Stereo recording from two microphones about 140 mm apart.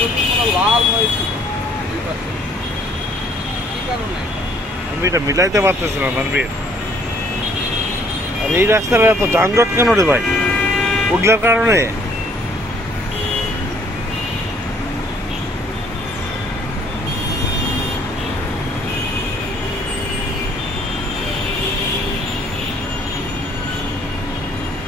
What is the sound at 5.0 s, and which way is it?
Speech, 20° right (ahead or behind).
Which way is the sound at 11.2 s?
15° right (ahead or behind).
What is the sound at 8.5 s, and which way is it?
Speech, 20° right (ahead or behind).